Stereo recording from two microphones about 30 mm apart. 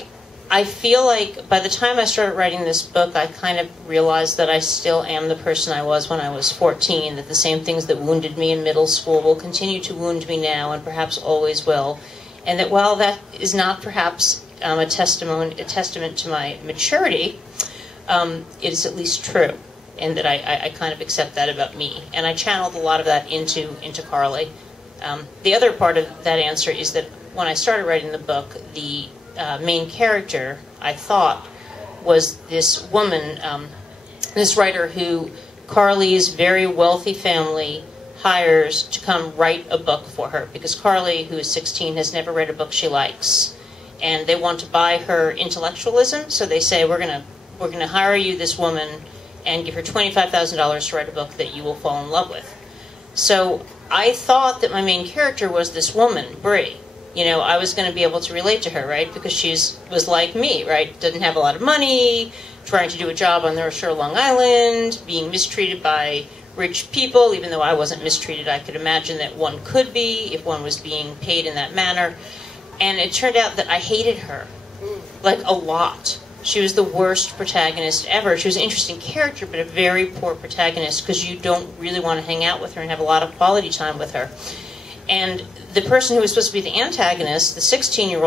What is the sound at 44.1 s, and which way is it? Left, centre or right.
A woman's voice, centre.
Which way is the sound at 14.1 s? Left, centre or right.
Right.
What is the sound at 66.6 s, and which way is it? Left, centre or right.
Speech, centre.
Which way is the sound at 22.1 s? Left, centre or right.
Centre.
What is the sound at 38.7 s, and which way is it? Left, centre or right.
Speech, right.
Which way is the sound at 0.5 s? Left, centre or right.
Centre.